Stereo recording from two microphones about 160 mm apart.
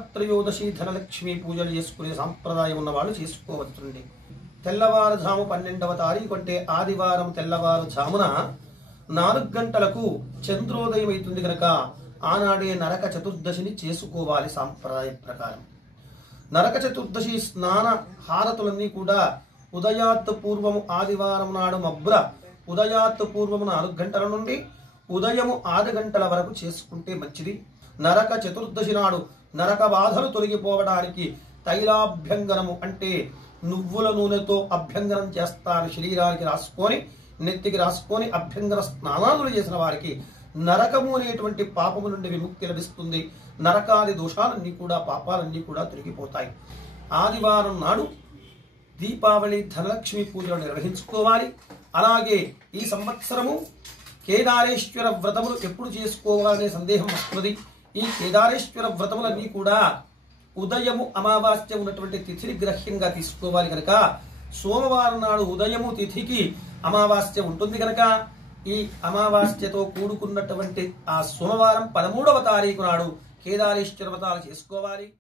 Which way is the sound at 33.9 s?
15° right (ahead or behind).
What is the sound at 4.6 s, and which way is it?
A man's voice, 15° right (ahead or behind).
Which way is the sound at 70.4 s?
15° right (ahead or behind).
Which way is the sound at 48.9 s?
15° right (ahead or behind).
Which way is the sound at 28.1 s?
15° right (ahead or behind).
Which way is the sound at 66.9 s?
15° right (ahead or behind).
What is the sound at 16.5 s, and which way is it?
A man's voice, 15° right (ahead or behind).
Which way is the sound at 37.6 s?
15° right (ahead or behind).